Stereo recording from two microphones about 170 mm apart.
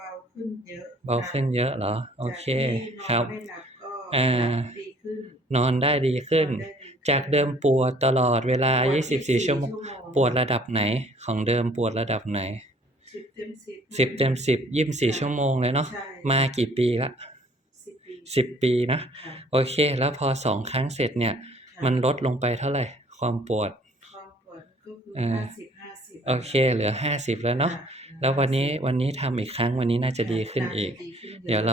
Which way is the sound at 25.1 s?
40° right (ahead or behind).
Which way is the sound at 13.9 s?
40° right (ahead or behind).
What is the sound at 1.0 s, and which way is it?
Speech, 40° right (ahead or behind).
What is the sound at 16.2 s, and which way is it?
Speech, 40° right (ahead or behind).